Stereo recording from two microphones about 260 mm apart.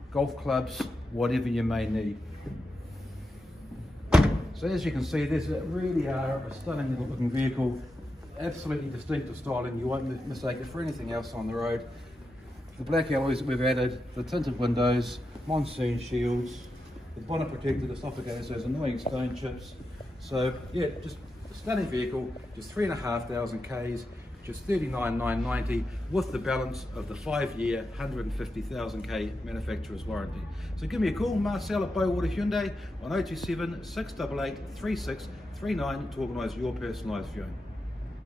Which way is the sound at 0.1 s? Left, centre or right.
Centre.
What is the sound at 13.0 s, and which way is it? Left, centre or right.
A man's voice, centre.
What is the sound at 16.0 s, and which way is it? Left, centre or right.
A man's voice, centre.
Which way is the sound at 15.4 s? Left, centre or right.
Right.